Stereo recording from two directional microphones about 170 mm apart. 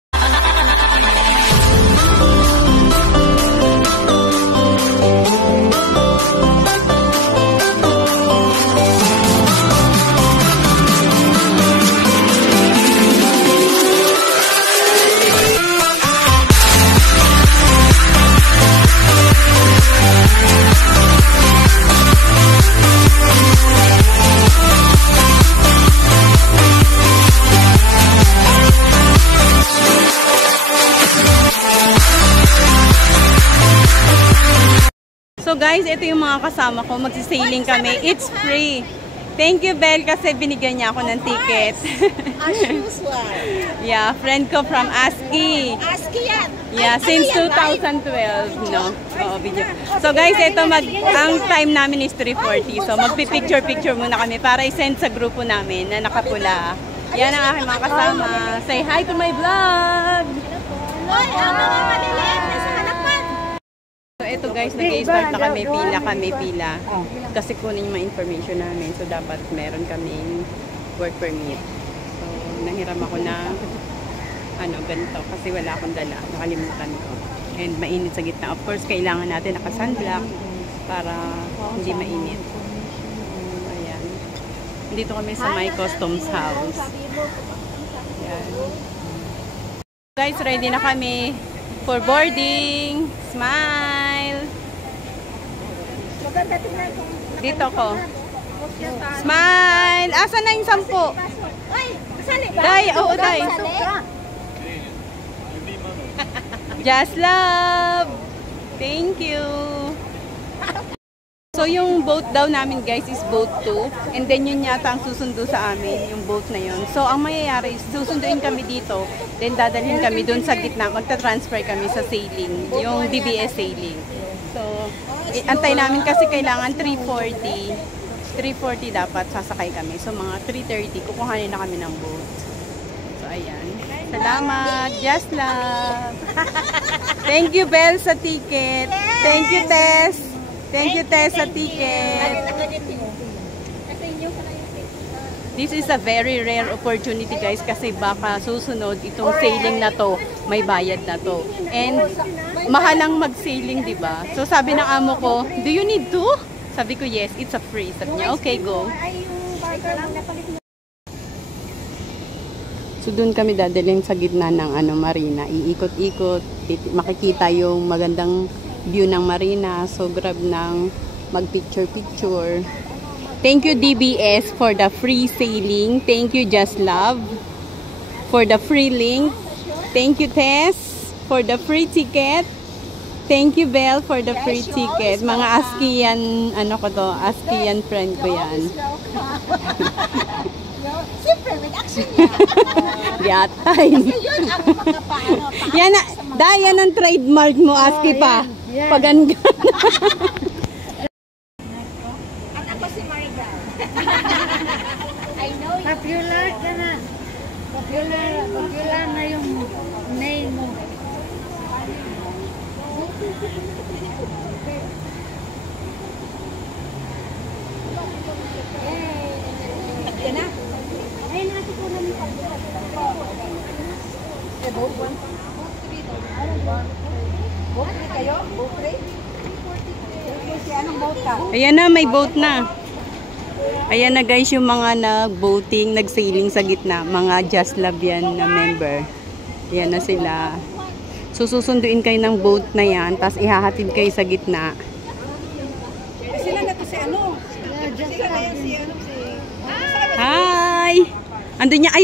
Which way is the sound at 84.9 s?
5° right (ahead or behind).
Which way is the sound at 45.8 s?
55° right (ahead or behind).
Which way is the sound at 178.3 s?
5° right (ahead or behind).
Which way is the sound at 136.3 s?
20° right (ahead or behind).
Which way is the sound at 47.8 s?
5° right (ahead or behind).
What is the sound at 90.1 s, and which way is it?
Speech, centre (ahead or behind).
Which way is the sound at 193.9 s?
Centre (ahead or behind).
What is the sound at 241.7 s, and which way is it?
A woman's voice, 10° right (ahead or behind).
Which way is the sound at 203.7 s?
60° right (ahead or behind).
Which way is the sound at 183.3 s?
10° right (ahead or behind).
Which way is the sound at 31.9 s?
Centre (ahead or behind).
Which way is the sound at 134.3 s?
5° right (ahead or behind).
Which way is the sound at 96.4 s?
80° left.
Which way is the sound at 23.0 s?
Centre (ahead or behind).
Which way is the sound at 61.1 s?
90° right.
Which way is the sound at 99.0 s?
Centre (ahead or behind).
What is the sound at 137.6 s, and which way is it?
A woman's voice, 10° right (ahead or behind).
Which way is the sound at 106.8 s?
5° left (ahead or behind).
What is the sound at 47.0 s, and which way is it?
A woman's voice, 50° right (ahead or behind).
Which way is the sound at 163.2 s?
15° right (ahead or behind).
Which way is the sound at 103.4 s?
20° left (ahead or behind).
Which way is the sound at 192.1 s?
10° right (ahead or behind).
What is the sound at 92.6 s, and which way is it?
Speech, centre (ahead or behind).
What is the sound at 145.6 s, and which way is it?
Speech, 5° right (ahead or behind).